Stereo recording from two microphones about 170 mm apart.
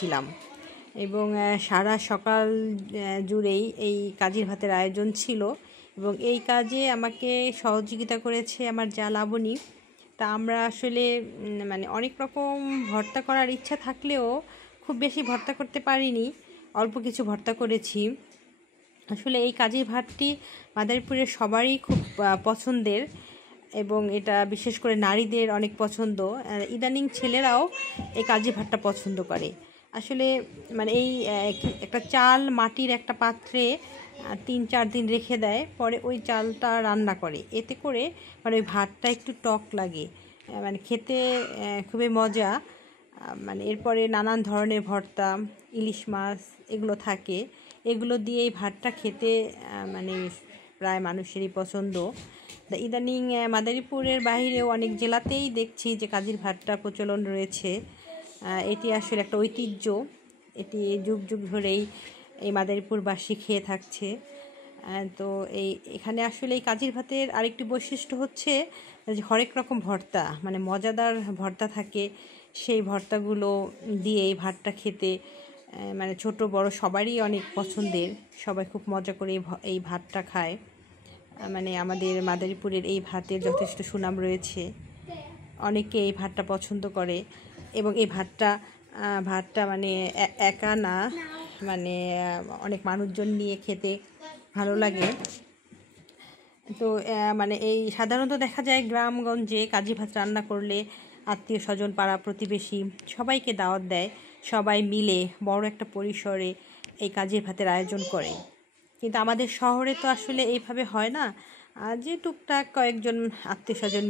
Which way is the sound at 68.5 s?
25° left (ahead or behind).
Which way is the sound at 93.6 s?
25° left (ahead or behind).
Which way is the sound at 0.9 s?
15° left (ahead or behind).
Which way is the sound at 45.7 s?
20° left (ahead or behind).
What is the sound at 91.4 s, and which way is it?
A woman's voice, 35° left (ahead or behind).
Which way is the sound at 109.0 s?
15° left (ahead or behind).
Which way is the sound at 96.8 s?
15° left (ahead or behind).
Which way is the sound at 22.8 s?
15° left (ahead or behind).